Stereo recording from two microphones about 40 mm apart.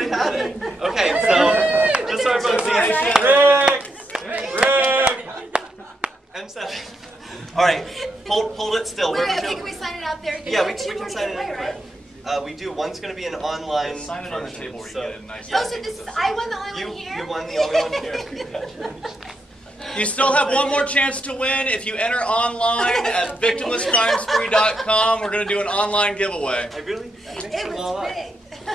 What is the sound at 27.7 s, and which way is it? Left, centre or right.
Speech, centre.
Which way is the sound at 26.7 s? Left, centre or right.
Centre.